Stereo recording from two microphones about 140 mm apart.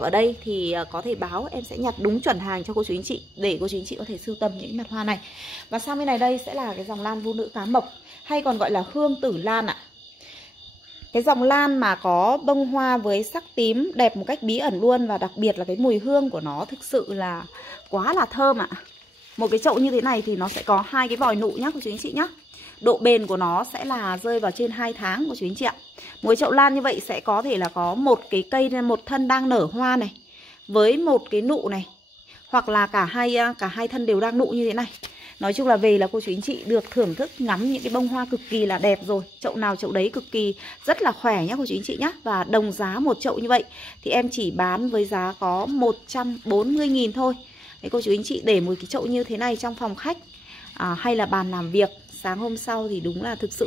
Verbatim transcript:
Ở đây thì có thể báo em sẽ nhặt đúng chuẩn hàng cho cô chú anh chị, để cô chú anh chị có thể sưu tầm những mặt hoa này. Và sang bên này đây sẽ là cái dòng lan vũ nữ cá mộc, hay còn gọi là hương tử lan ạ. Cái dòng lan mà có bông hoa với sắc tím đẹp một cách bí ẩn luôn. Và đặc biệt là cái mùi hương của nó thực sự là quá là thơm ạ. Một cái chậu như thế này thì nó sẽ có hai cái vòi nụ nhá cô chú anh chị nhá. Độ bền của nó sẽ là rơi vào trên hai tháng của chú anh chị ạ. Một cái chậu lan như vậy sẽ có thể là có một cái cây, một thân đang nở hoa này, với một cái nụ này, hoặc là cả hai cả hai thân đều đang nụ như thế này. Nói chung là về là cô chú anh chị được thưởng thức ngắm những cái bông hoa cực kỳ là đẹp rồi. Chậu nào chậu đấy cực kỳ rất là khỏe nhá cô chú anh chị nhá. Và đồng giá một chậu như vậy thì em chỉ bán với giá có một trăm bốn mươi nghìn thôi. Đấy, cô chú anh chị để một cái chậu như thế này trong phòng khách à, hay là bàn làm việc sáng hôm sau thì đúng là thực sự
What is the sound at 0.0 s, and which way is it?
Speech, 10° right (ahead or behind).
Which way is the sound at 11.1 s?
20° left (ahead or behind).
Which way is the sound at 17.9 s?
20° left (ahead or behind).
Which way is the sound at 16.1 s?
5° right (ahead or behind).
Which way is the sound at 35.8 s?
5° right (ahead or behind).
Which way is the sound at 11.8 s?
Centre (ahead or behind).